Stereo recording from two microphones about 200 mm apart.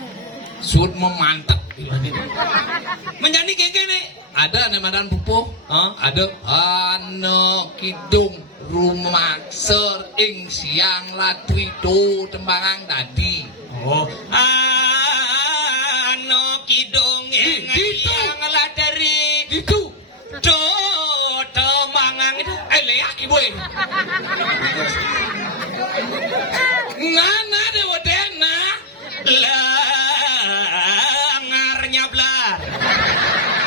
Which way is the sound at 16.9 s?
60° left (ahead or behind).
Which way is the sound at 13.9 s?
60° left (ahead or behind).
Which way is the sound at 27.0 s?
55° left (ahead or behind).